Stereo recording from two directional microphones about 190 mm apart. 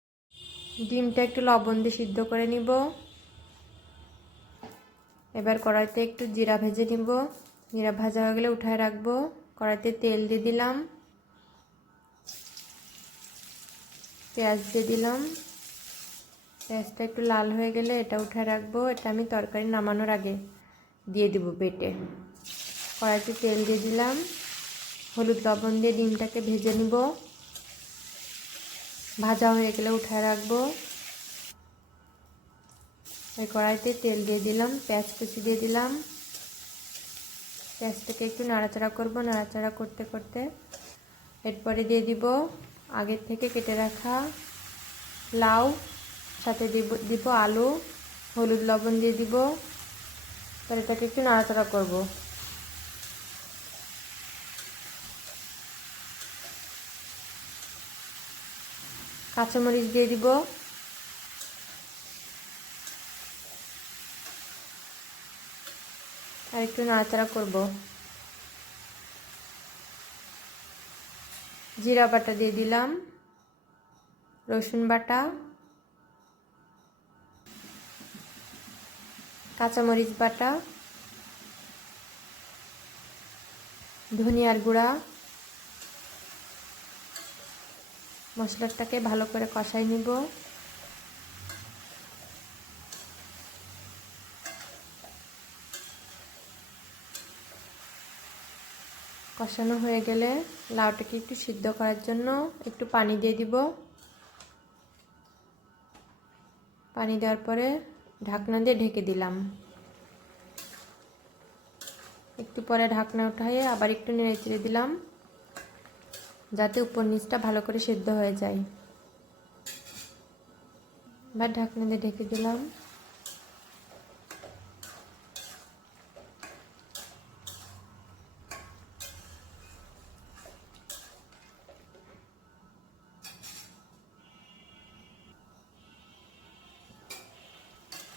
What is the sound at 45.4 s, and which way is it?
Speech, 15° left (ahead or behind).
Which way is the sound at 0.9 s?
10° left (ahead or behind).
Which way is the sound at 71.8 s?
15° left (ahead or behind).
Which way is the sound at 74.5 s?
15° left (ahead or behind).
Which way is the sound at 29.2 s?
20° left (ahead or behind).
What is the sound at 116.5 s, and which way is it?
A woman's voice, 15° left (ahead or behind).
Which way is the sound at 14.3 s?
15° left (ahead or behind).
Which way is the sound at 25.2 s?
15° left (ahead or behind).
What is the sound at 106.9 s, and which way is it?
Speech, 15° left (ahead or behind).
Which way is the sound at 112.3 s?
15° left (ahead or behind).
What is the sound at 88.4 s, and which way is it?
Speech, 15° left (ahead or behind).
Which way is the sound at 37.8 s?
15° left (ahead or behind).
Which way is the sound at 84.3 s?
15° left (ahead or behind).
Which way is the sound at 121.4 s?
15° left (ahead or behind).